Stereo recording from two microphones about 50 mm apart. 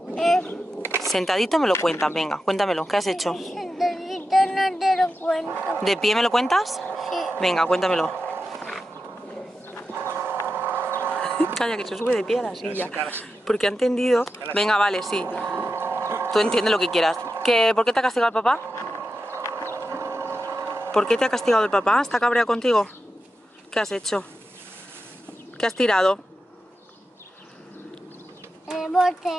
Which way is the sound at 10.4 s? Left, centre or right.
Right.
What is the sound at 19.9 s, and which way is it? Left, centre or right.
Vehicle, right.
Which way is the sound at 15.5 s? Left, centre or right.
Right.